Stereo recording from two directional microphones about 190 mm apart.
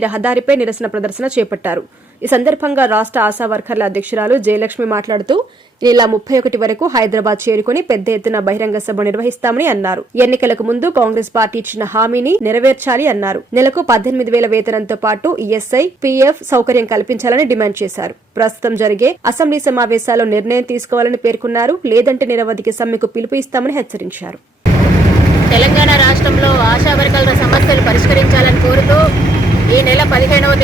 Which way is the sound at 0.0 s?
5° right (ahead or behind).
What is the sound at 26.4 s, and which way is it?
Speech, 20° left (ahead or behind).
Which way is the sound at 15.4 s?
15° right (ahead or behind).